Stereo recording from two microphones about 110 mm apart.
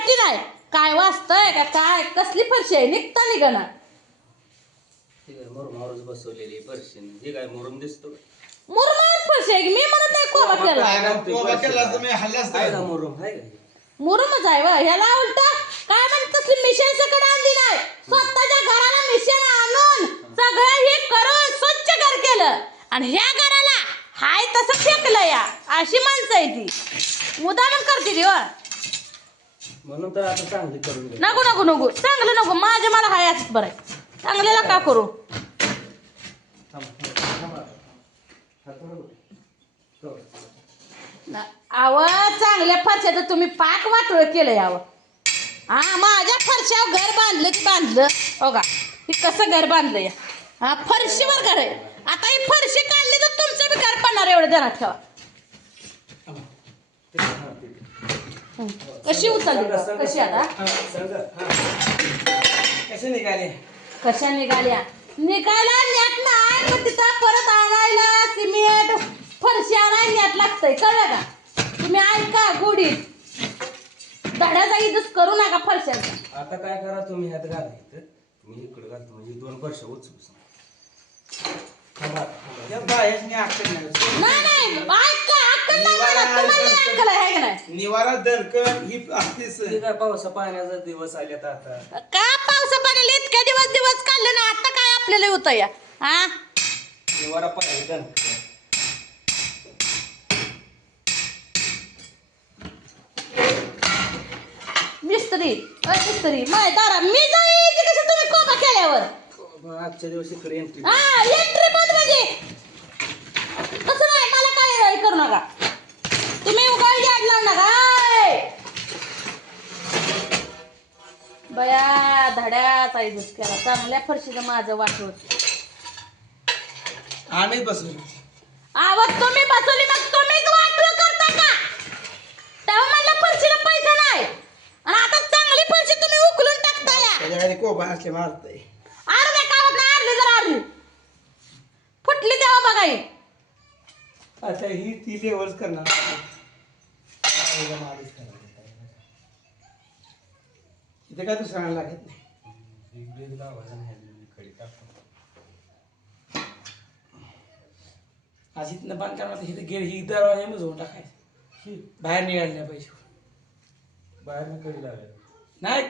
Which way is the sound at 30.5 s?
25° left (ahead or behind).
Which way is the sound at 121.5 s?
50° right (ahead or behind).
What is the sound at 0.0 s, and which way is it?
A child's voice, 45° right (ahead or behind).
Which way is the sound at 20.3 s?
20° right (ahead or behind).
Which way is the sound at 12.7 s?
25° left (ahead or behind).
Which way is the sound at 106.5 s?
30° right (ahead or behind).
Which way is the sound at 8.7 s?
70° right (ahead or behind).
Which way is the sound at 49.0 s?
25° right (ahead or behind).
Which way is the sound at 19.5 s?
35° right (ahead or behind).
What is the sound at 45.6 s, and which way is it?
A woman's voice, 40° right (ahead or behind).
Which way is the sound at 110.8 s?
45° right (ahead or behind).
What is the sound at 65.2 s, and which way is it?
Child singing, 50° right (ahead or behind).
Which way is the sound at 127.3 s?
55° left (ahead or behind).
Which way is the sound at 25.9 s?
Centre (ahead or behind).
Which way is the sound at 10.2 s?
65° right (ahead or behind).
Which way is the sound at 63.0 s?
15° left (ahead or behind).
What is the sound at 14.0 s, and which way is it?
A child's voice, 55° right (ahead or behind).